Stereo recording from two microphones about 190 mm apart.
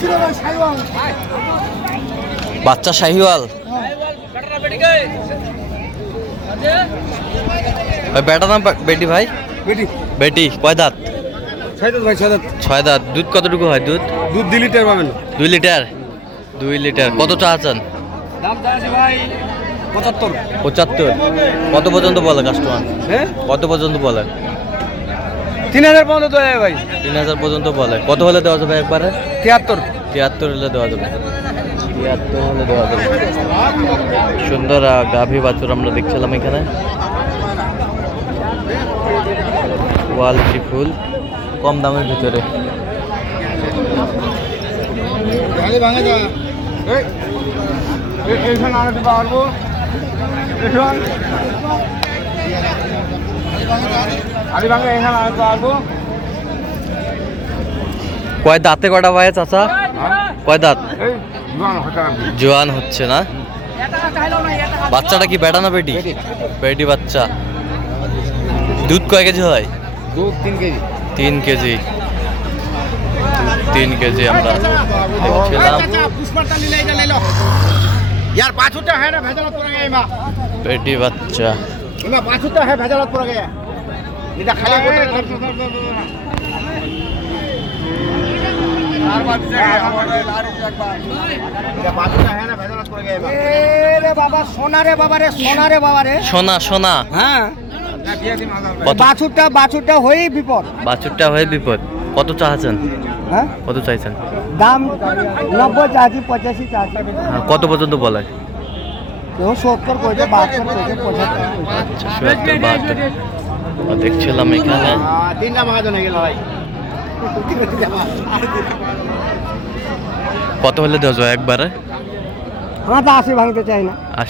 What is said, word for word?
বাচ্চা শাহিওয়াল বেটা না বেটি ভাই? বেটি। বেটি কয় দাঁত? ছয় দাঁত ভাই। ছয় দাঁত। ছয় দাঁত। দুধ কতটুকু হয়? দুধ দুধ দুই লিটার পাবেন। দুই লিটার? দুই লিটার। কত টাকা আছেন? দাম চাচ্ছি ভাই পঁচাত্তর। পঁচাত্তর। কত পর্যন্ত বলে কাস্টমার? হ্যাঁ কত পর্যন্ত বলে? তিন হাজার পর্যন্ত দেওয়া ভাই। তিন হাজার পর্যন্ত বলে। কত হলে দেওয়া যাবে একবারে? তিয়াত্তর। তিয়াত্তর হলে দেওয়া যাবে। তিয়াত্তর হলে দেওয়া যাবে। সুন্দর গাভী বাছুর আমরা দেখছিলাম এখানে, কোয়ালিটি ফুল, কম দামের ভিতরে। কয় দাঁতে কটা ভাই চাচা? কয় দাঁত? জোয়ান হচ্ছে না। বাচ্চাটা কি বেটা না বেটি? বেটি বাচ্চা। দুধ কয় কেজি হয়? দুধ তিন কেজি। তিন কেজি। তিন কেজি আমরা দেখছিলাম। বেটি বাচ্চা। সোনা সোনা। হ্যাঁ বাছুরটা বাছুরটা হয়ে বিপদ। বাছুরটা হয়ে বিপদ। কত চাচ্ছেন? হ্যাঁ কত চাইছেন? দাম নব্বই চাচ্ছি, পঁচাশি চাচ্ছি। কত পর্যন্ত বলে? সত্তর কইছে, বাহাত্তর কইছে, পঁচাত্তর। আচ্ছা সত্তর বাহাত্তর দেখছিলাম এখানে। তিনটা মহাজন হয়ে গেল ভাই। কত হলে দেওয়া যায় একবারে? আমার তো আশি ভাঙতে চাই না। আশি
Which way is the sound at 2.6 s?
5° right (ahead or behind).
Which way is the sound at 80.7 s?
Centre (ahead or behind).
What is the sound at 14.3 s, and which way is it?
Speech, 70° left (ahead or behind).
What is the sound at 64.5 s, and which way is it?
Speech, 5° right (ahead or behind).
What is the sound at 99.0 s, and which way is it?
A man's voice, 55° left (ahead or behind).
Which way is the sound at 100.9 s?
5° left (ahead or behind).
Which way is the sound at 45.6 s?
90° left.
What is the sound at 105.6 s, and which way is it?
Speech, 35° left (ahead or behind).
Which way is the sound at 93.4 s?
60° left (ahead or behind).